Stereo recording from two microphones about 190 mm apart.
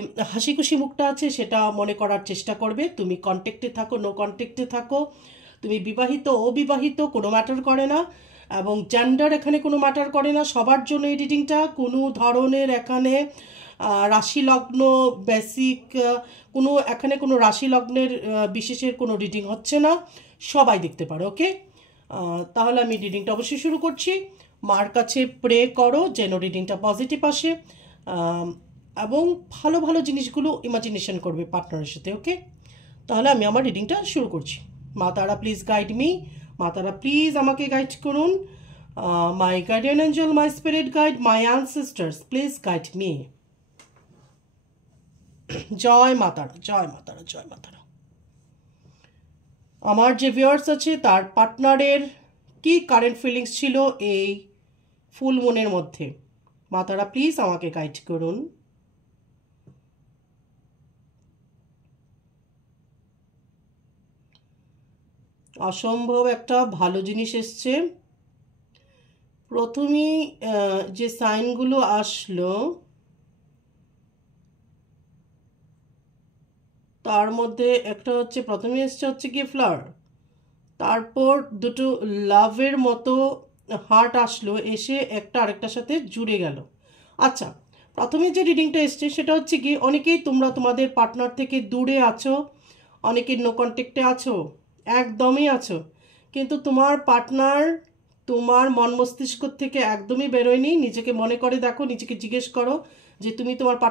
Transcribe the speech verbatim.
হাসি খুশি মুখটা আছে সেটা মনে করার চেষ্টা করবে। তুমি কন্ট্যাক্টে থাকো, নো কন্ট্যাক্টে থাকো, তুমি বিবাহিত অবিবাহিত কোনো ম্যাটার করে না, এবং জেন্ডার এখানে কোনো ম্যাটার করে না। সবার জন্য এই রিডিংটা কোনো ধরনের এখানে রাশি লগ্ন বেসিক কোনো এখানে কোনো রাশি লগ্নের বিশেষের কোনো রিডিং হচ্ছে না, সবাই দেখতে পারো। ওকে, তাহলে আমি রিডিংটা অবশ্যই শুরু করছি। মার কাছে প্রে করো যেন রিডিংটা পজিটিভ আসে, এবং ভালো ভালো জিনিসগুলো ইমাজিনেশন করবে পার্টনারের সাথে। ওকে, তাহলে আমি আমার রিডিংটা শুরু করছি। মা তারা প্লিজ গাইড মি, মা তারা প্লিজ আমাকে গাইড করুন। মাই guardian Angel, my spirit guide, my ancestors please guide me. জয় মা তারা, জয় মা তারা, জয় মা তারা। আমার যে ভিউয়ার্স আছে তার পার্টনারের কি কারেন্ট ফিলিংস ছিল এই ফুল মুনের মধ্যে, মা তারা প্লিজ আমাকে গাইড করুন। অসম্ভব একটা ভালো জিনিস এসছে। প্রথমেই যে সাইনগুলো আসলো তার মধ্যে একটা হচ্ছে, প্রথমে এসছে হচ্ছে কি ফ্লাওয়ার, তারপর দুটো লাভের মতো হার্ট আসলো, এসে একটা আরেকটার সাথে জুড়ে গেল। আচ্ছা, প্রথমে যে রিডিংটা এসছে সেটা হচ্ছে কি অনেকেই তোমরা তোমাদের পার্টনার থেকে দূরে আছো, অনেকের নো কন্ট্যাক্টে আছো, একদমই আছো, কিন্তু তোমার পার্টনার তোমার মন মস্তিষ্ক থেকে একদমই বেরোয়নি। নিজেকে মনে করে দেখো, নিজেকে জিজ্ঞেস করো যে তুমি তোমার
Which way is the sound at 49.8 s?
45° right (ahead or behind).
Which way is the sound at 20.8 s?
40° right (ahead or behind).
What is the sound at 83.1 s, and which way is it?
Speech, 35° right (ahead or behind).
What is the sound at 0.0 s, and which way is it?
Speech, 45° right (ahead or behind).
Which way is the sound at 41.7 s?
40° right (ahead or behind).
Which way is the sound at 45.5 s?
50° right (ahead or behind).